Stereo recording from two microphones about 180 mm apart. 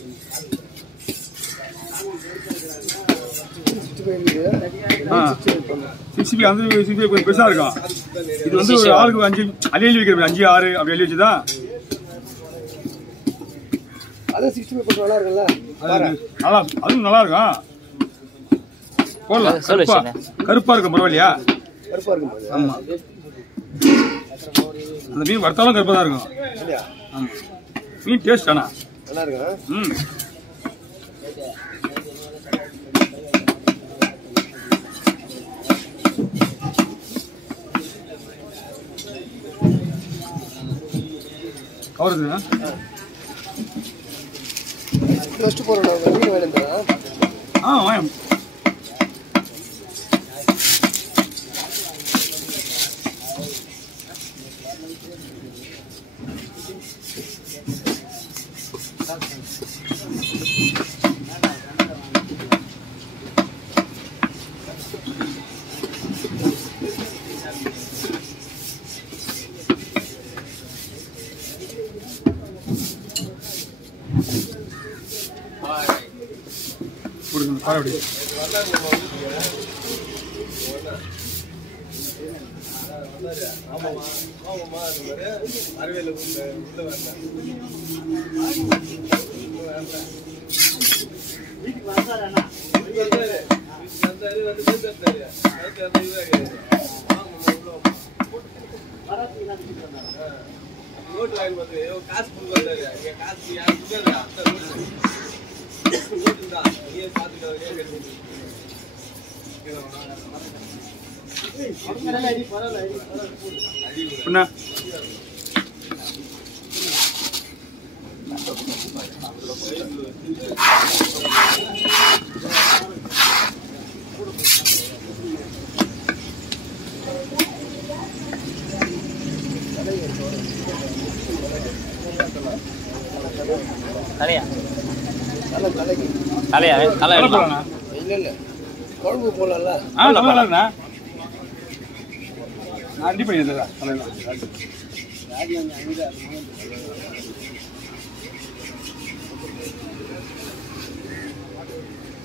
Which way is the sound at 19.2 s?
10° left (ahead or behind).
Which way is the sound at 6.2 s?
10° left (ahead or behind).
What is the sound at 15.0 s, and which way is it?
Speech, 45° right (ahead or behind).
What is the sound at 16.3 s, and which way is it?
Speech, 15° left (ahead or behind).